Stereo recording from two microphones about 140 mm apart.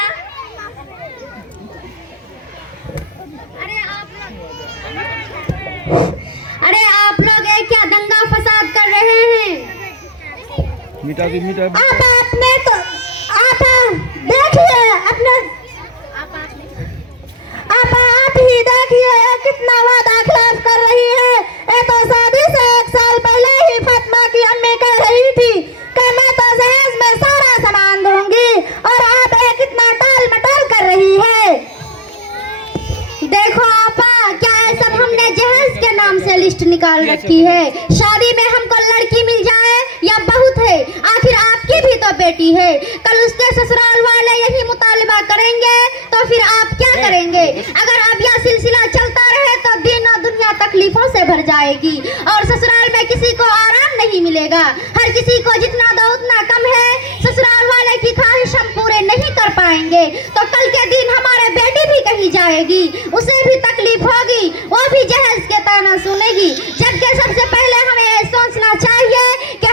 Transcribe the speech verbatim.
अरे आप अरे आप लोग एक क्या दंगा फसाद कर रहे हैं? मिटा दी मिटा दी। आप आपने तो आप देखिए अपने आप आप आप ही देखिए कितना वादा खिलाफ कर रही है। ये तो शादी से एक साल पहले ही फातिमा की अम्मी कह रही थी कि मैं तो जहेज में सारा सामान दूंगी और आप ये कितना टाल मटोल कर रही है। देखो आपा क्या है सब हमने जहेज के नाम से लिस्ट निकाल रखी है। शादी में हमको लड़की मिल जाए या बहुत है, आखिर आपकी भी तो बेटी है। कल उसके ससुराल वाले यही मुतालिबा करेंगे तो फिर आप क्या करेंगे? अगर अब यह सिलसिला चलता रहे तो दिन और दुनिया तकलीफों से भर जाएगी और ससुराल में किसी को आराम नहीं मिलेगा। हर किसी को जितना दो उतना कम है। ससुराल वाले की ख्वाहिश हम पूरे नहीं कर पाएंगे तो कल के दिन हमारे बेटी भी कहीं जाएगी, उसे भी तकलीफ होगी, वो भी जहेज के ताना सुनेगी। जबकि सबसे पहले हमें सोचना चाहिए कि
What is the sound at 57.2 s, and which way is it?
Music, 30° left (ahead or behind).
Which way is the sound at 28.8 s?
30° left (ahead or behind).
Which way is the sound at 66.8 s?
30° left (ahead or behind).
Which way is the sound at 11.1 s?
85° right.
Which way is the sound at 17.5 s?
30° left (ahead or behind).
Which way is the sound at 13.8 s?
30° left (ahead or behind).